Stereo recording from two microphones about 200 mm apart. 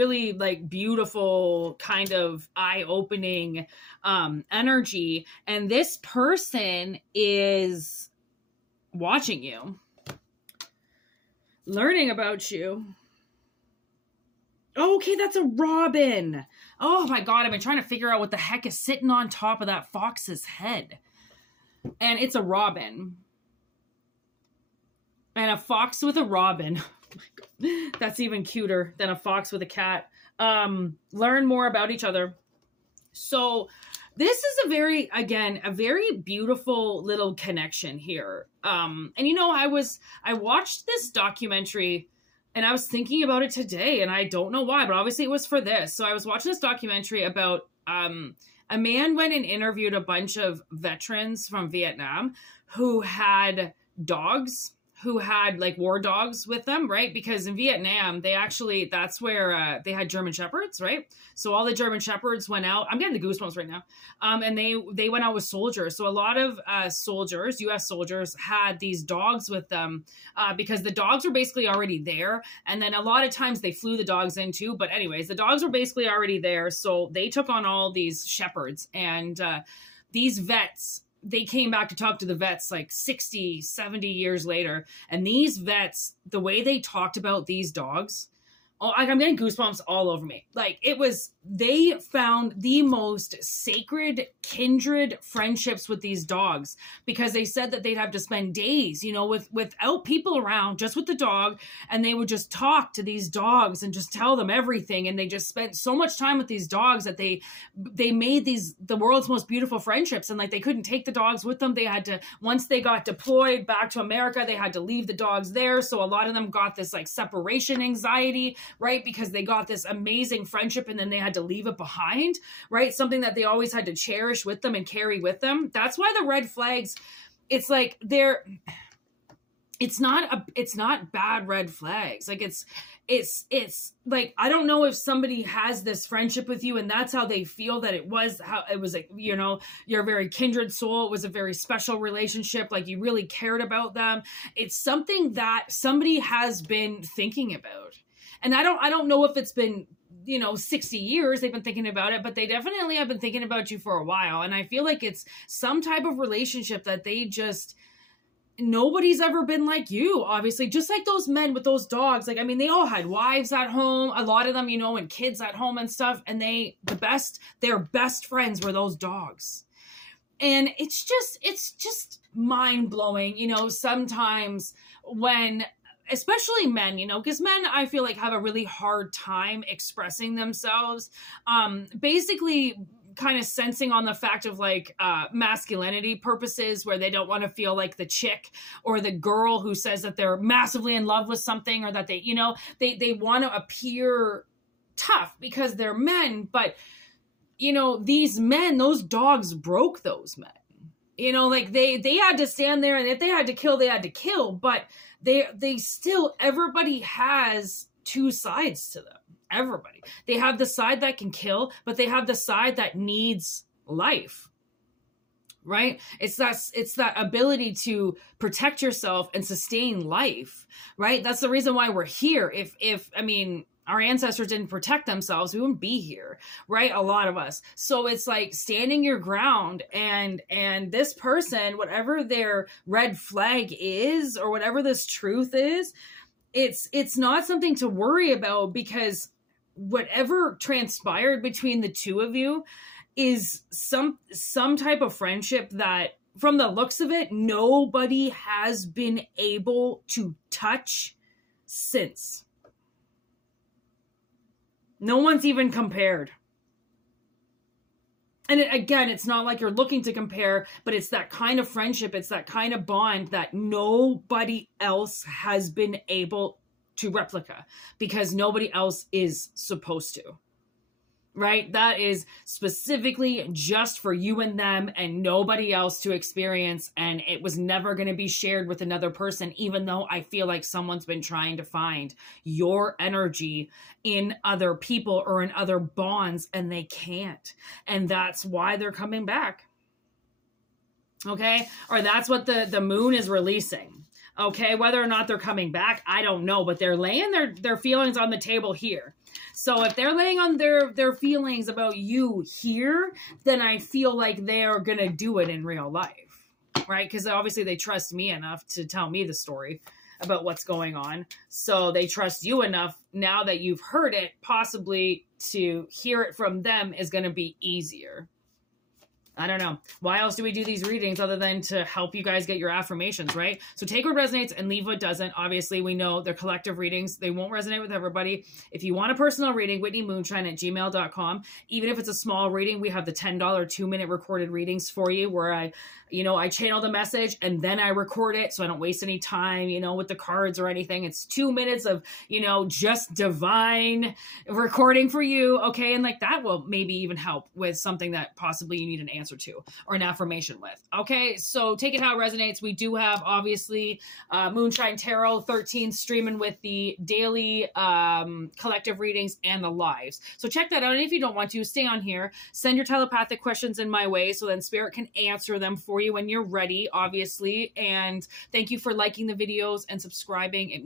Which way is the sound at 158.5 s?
15° right (ahead or behind).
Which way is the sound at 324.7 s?
15° right (ahead or behind).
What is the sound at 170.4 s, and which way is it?
A woman's voice, 15° right (ahead or behind).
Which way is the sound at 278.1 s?
15° right (ahead or behind).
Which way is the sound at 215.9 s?
15° right (ahead or behind).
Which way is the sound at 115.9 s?
15° right (ahead or behind).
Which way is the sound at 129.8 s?
15° right (ahead or behind).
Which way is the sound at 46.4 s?
10° right (ahead or behind).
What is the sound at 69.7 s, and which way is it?
Speech, 15° right (ahead or behind).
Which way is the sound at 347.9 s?
15° right (ahead or behind).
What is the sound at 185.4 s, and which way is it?
Speech, 15° right (ahead or behind).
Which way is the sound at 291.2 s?
10° right (ahead or behind).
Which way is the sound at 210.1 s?
15° right (ahead or behind).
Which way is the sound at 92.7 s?
10° right (ahead or behind).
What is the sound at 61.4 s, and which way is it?
Speech, 15° right (ahead or behind).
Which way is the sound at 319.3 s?
10° right (ahead or behind).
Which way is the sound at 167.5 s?
15° right (ahead or behind).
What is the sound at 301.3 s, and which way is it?
Speech, 10° right (ahead or behind).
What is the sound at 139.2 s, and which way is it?
A woman's voice, 15° right (ahead or behind).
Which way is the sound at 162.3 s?
10° right (ahead or behind).